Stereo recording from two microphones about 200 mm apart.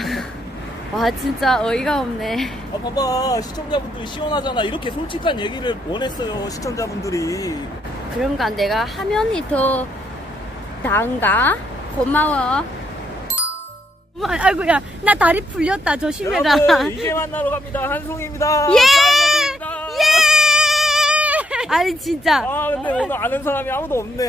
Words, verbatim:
와 진짜 어이가 없네. 아 봐봐 시청자분들이 시원하잖아. 이렇게 솔직한 얘기를 원했어요 시청자분들이. 그런가 내가 화면이 더 나은가? 고마워. 아이고야 나 다리 풀렸다 조심해라. 여러분 이제 만나러 갑니다. 한송이입니다. 예! 예! 아니 진짜 아 근데 오늘 아는 사람이 아무도 없네.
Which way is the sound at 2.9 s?
20° left (ahead or behind).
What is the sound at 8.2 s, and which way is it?
Speech, centre (ahead or behind).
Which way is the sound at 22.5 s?
10° left (ahead or behind).